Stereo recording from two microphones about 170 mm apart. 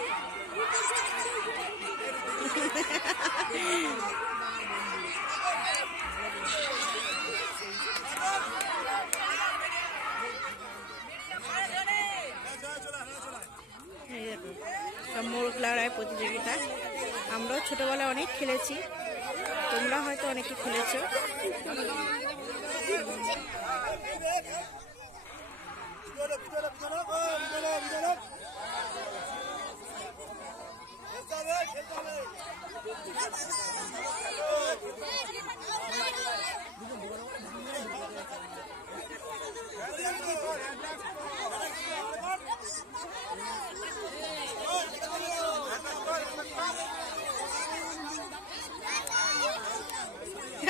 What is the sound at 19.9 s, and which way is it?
Speech, centre (ahead or behind).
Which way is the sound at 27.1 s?
25° right (ahead or behind).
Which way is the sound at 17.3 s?
Centre (ahead or behind).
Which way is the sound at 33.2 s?
40° right (ahead or behind).